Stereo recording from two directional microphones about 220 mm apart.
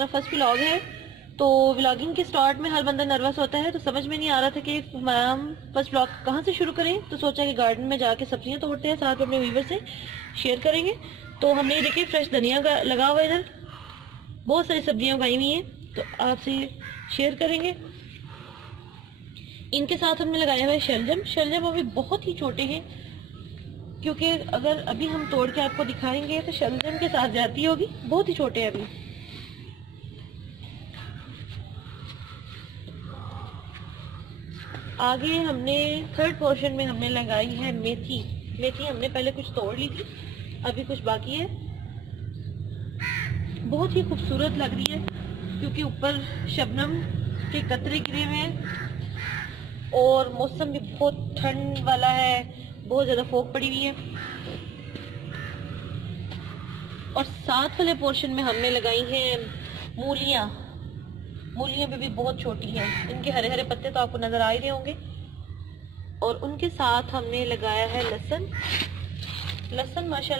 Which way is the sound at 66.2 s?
10° right (ahead or behind).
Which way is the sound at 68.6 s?
35° left (ahead or behind).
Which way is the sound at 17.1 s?
25° right (ahead or behind).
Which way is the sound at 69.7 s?
10° right (ahead or behind).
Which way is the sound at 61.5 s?
15° right (ahead or behind).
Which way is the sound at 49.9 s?
20° right (ahead or behind).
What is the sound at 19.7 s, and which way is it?
Speech, 20° right (ahead or behind).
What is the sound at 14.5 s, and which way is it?
Speech, 30° right (ahead or behind).